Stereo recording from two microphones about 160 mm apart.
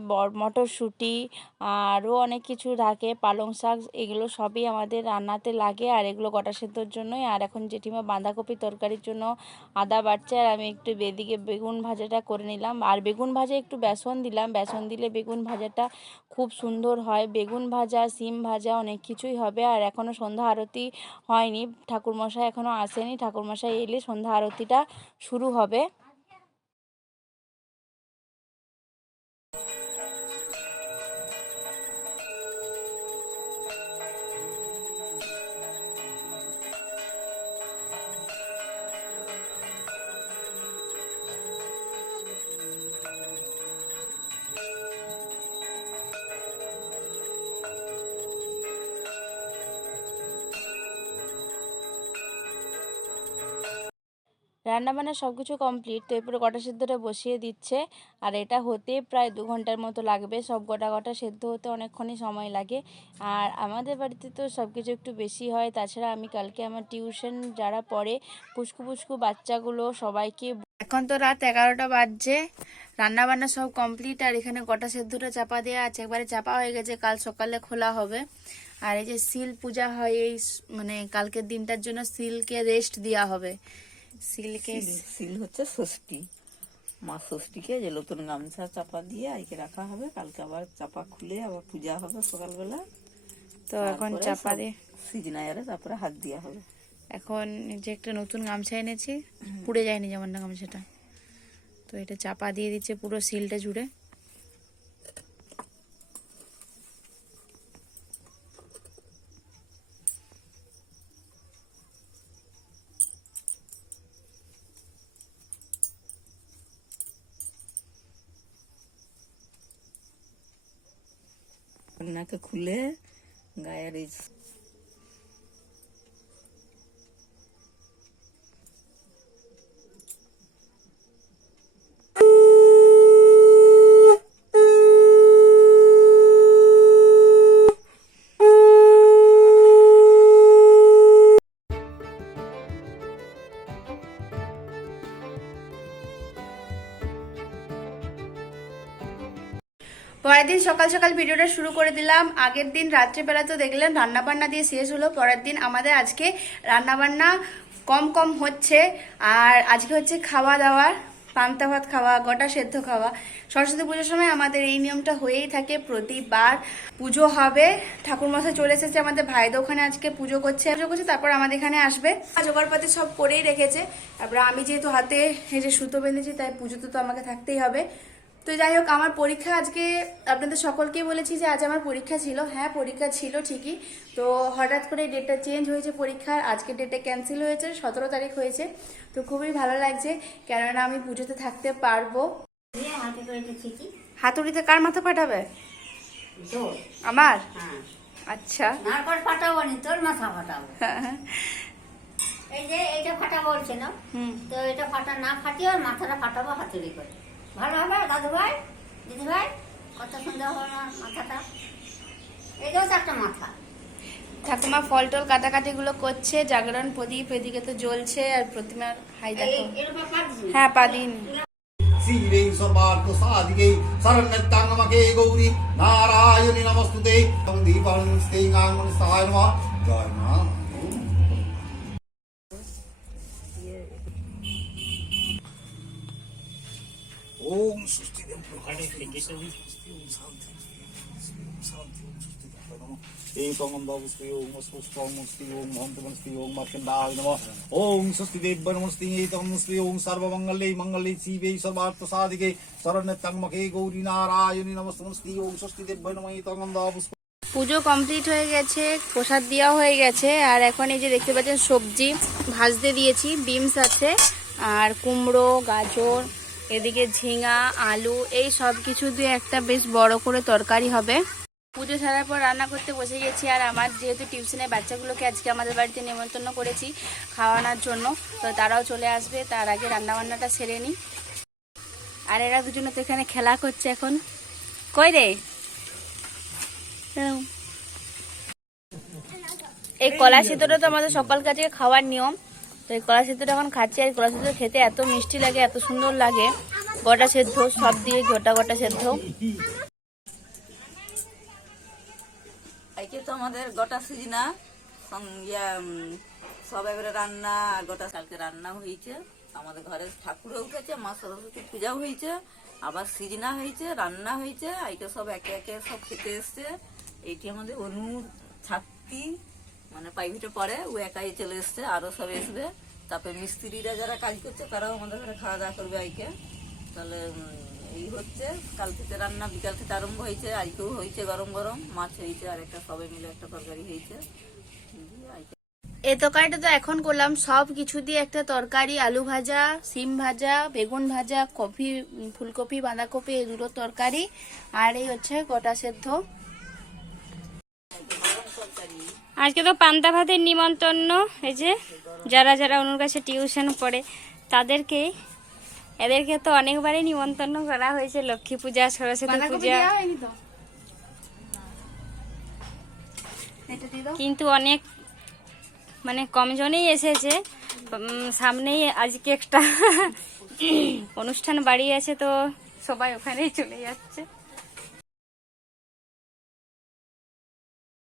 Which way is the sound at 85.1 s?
35° right (ahead or behind).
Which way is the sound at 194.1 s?
5° left (ahead or behind).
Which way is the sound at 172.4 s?
20° left (ahead or behind).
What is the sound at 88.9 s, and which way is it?
Speech, 40° right (ahead or behind).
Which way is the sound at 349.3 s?
Centre (ahead or behind).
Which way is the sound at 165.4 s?
5° left (ahead or behind).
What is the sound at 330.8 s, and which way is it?
A woman's voice, centre (ahead or behind).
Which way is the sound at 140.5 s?
10° left (ahead or behind).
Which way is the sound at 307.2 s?
15° left (ahead or behind).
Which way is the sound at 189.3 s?
10° left (ahead or behind).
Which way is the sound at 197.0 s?
5° left (ahead or behind).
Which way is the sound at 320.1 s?
Centre (ahead or behind).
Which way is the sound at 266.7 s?
10° left (ahead or behind).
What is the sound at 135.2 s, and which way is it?
Sine wave, 45° right (ahead or behind).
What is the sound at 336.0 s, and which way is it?
A woman's voice, centre (ahead or behind).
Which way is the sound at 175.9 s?
5° right (ahead or behind).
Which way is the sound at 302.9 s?
5° right (ahead or behind).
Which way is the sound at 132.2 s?
50° right (ahead or behind).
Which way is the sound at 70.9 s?
5° left (ahead or behind).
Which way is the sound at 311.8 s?
5° left (ahead or behind).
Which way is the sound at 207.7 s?
15° left (ahead or behind).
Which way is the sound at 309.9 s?
30° left (ahead or behind).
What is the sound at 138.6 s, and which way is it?
Sine wave, 5° left (ahead or behind).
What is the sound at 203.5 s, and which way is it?
A woman's voice, 5° left (ahead or behind).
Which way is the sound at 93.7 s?
10° left (ahead or behind).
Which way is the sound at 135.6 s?
60° right (ahead or behind).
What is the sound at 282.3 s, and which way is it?
Speech, 20° right (ahead or behind).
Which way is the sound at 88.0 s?
Centre (ahead or behind).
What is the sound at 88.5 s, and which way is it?
Speech, 25° right (ahead or behind).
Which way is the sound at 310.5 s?
10° left (ahead or behind).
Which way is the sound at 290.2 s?
10° left (ahead or behind).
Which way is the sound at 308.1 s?
Centre (ahead or behind).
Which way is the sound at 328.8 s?
10° left (ahead or behind).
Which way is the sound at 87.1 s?
10° left (ahead or behind).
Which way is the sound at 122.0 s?
50° right (ahead or behind).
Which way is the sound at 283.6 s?
15° right (ahead or behind).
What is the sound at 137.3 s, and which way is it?
Busy signal, 70° right (ahead or behind).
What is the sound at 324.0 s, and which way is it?
Speech, 25° left (ahead or behind).